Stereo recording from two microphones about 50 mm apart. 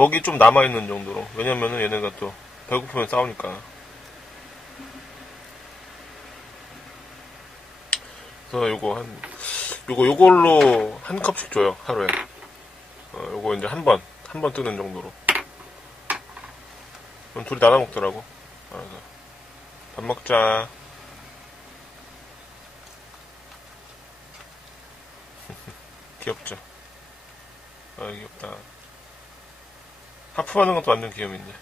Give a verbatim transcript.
먹이 좀 남아있는 정도로. 왜냐면은 얘네가 또 배고프면 싸우니까. 그래서 요거 한 요거 요걸로 한 컵씩 줘요 하루에. 어, 요거 이제 한 번 한 번 뜨는 정도로. 그럼 둘이 나눠 먹더라고. 알아서 밥 먹자. 귀엽죠? 아 귀엽다. 하프하는 것도 완전 귀염인데.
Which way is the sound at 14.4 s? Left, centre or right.
Left.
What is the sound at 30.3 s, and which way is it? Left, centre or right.
Speech, left.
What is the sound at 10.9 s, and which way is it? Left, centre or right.
Speech, left.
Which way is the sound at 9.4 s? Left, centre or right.
Left.